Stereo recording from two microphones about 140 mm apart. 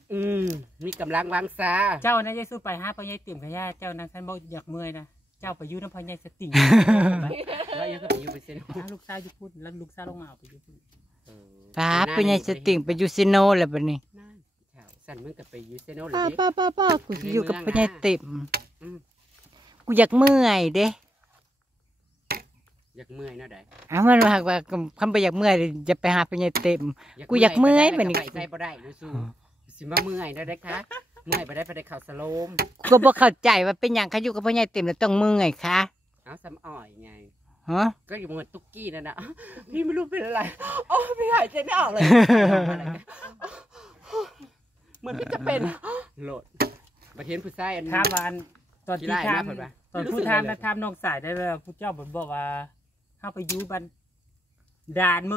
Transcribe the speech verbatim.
อืมมีกำลังวางซาเจ้านะยายสู้ไปห้าพ่อใหญ่ตื่มขย่าเจ้านะท่านบอกอยากเมื่อยนะเจ้าไปยุ่งพ่อใหญ่สติ่งแล้วยังก็ไปยุ่งไปเซโนลูกสาวอยู่พูดแล้วลูกสาวลงมาเอาไปยุ่งป้าพ่อใหญ่สติ่งไปยูเซโนแล้วปะนี่สั่นมึงกับไปยูเซโนเลยป้าป้าป้าป้ากูอยู่กับพ่อใหญ่ตื่มกูอยากเมื่อยเด้อยากเมื่อยนะได้อ้าวมันว่าว่าคำไปอยากเมื่อยจะไปหาพ่อใหญ่ตื่มกูอยากเมื่อยแบบนี้ใส่บ่ได้นะสู้สิมาเมื่อยได้ได้คะเมื่อยไปได้ไปได้ข่าวสโลมก็บอกเข้าใจว่าเป็นอย่างเขาอยู่กับพ่อใหญ่เต็มแล้วต้องเมื่อยคะเอาซ้ำอ่อยไงฮะก็อยู่เหมือนตุ๊กกี้นั่นนะพี่ไม่รู้เป็นอะไรโอ้พี่หายใจไม่ออกเลยเหมือนพี่จะเป็นโหลดประเทศผู้ชายทำวันตอนที่ทำตอนผู้ทำนะทำนอกสายได้เลยผู้เจ้าบอกว่าเข้าไปยูบันด่าน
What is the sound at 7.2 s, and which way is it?
Speech, 45° right (ahead or behind).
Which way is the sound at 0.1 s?
15° right (ahead or behind).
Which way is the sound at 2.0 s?
20° left (ahead or behind).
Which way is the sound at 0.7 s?
15° right (ahead or behind).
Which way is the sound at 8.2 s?
5° right (ahead or behind).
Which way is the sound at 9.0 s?
15° left (ahead or behind).